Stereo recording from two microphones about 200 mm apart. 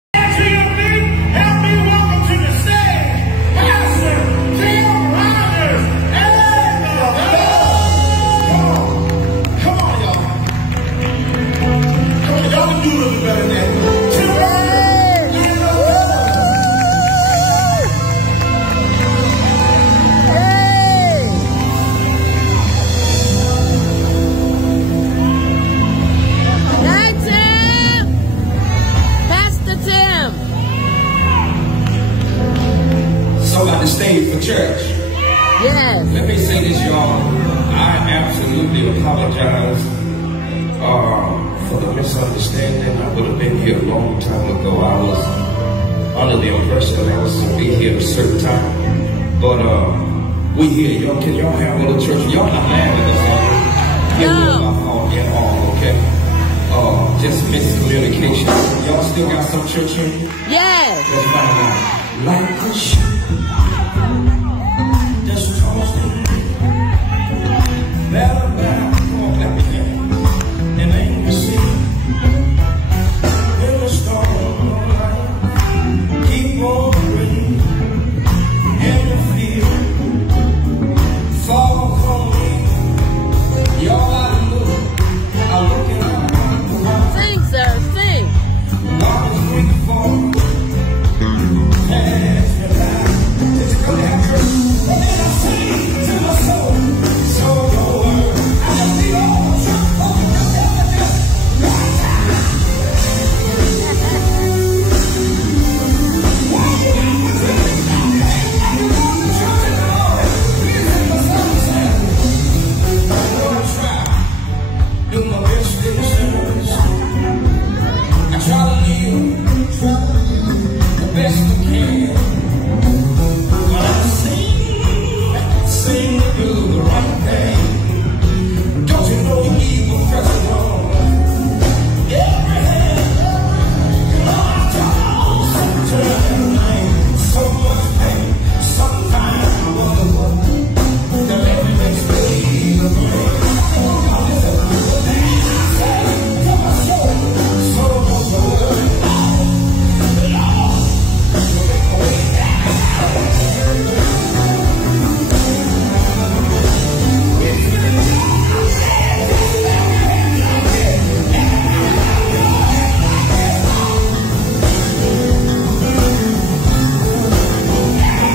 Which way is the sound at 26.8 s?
20° left (ahead or behind).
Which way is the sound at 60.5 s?
25° left (ahead or behind).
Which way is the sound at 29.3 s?
25° left (ahead or behind).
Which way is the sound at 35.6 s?
20° left (ahead or behind).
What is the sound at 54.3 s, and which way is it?
Speech, 30° left (ahead or behind).